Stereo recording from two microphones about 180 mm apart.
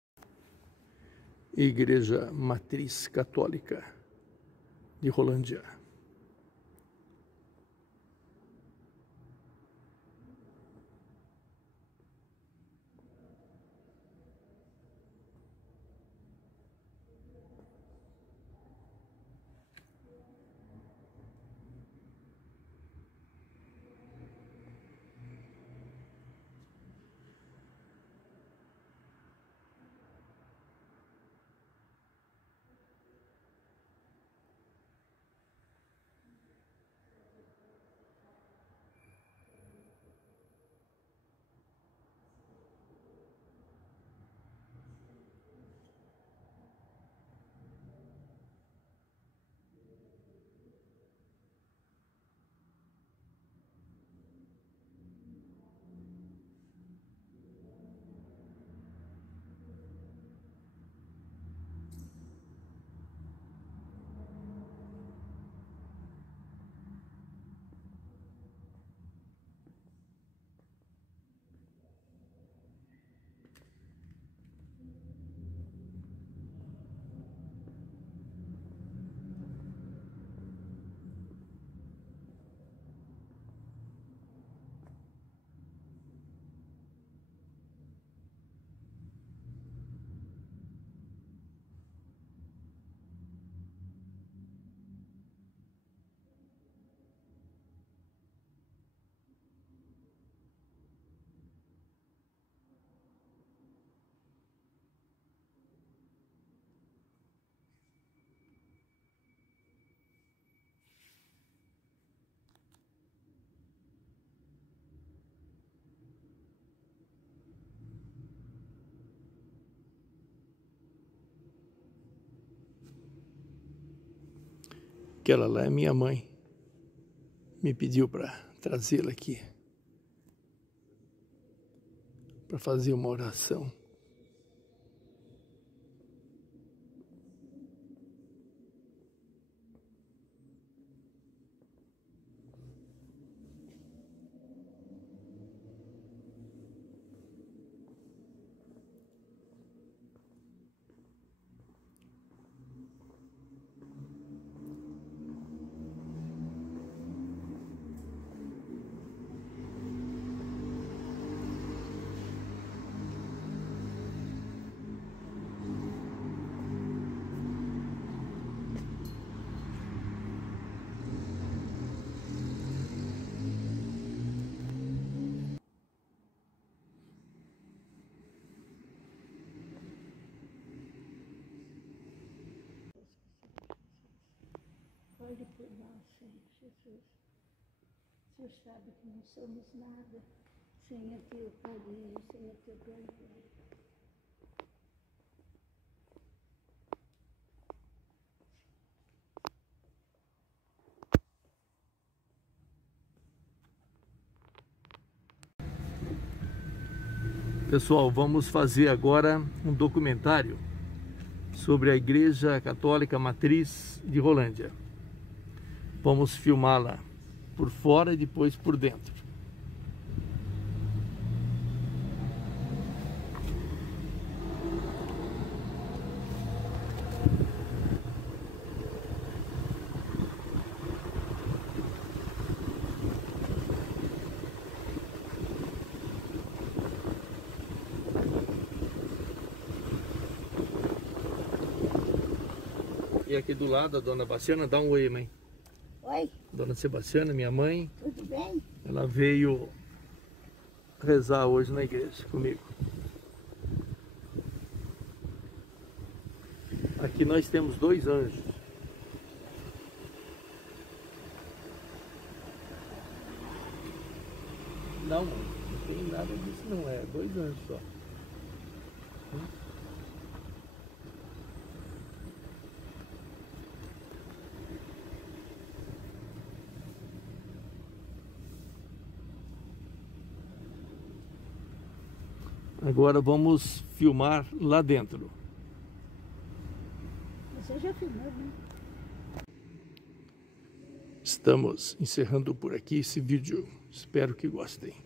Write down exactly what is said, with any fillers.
Igreja Matriz Católica de Rolândia. Aquela lá é minha mãe, me pediu para trazê-la aqui, para fazer uma oração. Olhe por nós, Senhor Jesus. O Senhor sabe que não somos nada sem o teu carinho, sem o teu perdão. Pessoal, vamos fazer agora um documentário sobre a Igreja Católica Matriz de Rolândia. Vamos filmá-la por fora e depois por dentro. E aqui do lado a dona Baciana, dá um oi, mãe. Oi. Dona Sebastiana, minha mãe. Tudo bem? Ela veio rezar hoje na igreja comigo. Aqui nós temos dois anjos. Não, não tem nada disso não, é dois anjos só. Hum? Agora vamos filmar lá dentro. Você já filmou, né? Estamos encerrando por aqui esse vídeo. Espero que gostem.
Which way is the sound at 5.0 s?
20° left (ahead or behind).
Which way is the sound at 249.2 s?
5° right (ahead or behind).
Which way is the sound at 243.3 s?
80° right.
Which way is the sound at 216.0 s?
25° left (ahead or behind).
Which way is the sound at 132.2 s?
Centre (ahead or behind).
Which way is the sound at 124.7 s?
5° left (ahead or behind).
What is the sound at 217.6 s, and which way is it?
Speech, 30° left (ahead or behind).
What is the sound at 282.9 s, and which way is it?
Speech, 25° left (ahead or behind).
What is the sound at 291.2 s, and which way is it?
Speech, 5° right (ahead or behind).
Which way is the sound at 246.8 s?
65° right (ahead or behind).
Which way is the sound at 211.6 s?
20° left (ahead or behind).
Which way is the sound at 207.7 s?
20° left (ahead or behind).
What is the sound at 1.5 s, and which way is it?
Speech, 20° left (ahead or behind).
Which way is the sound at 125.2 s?
Centre (ahead or behind).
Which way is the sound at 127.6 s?
Centre (ahead or behind).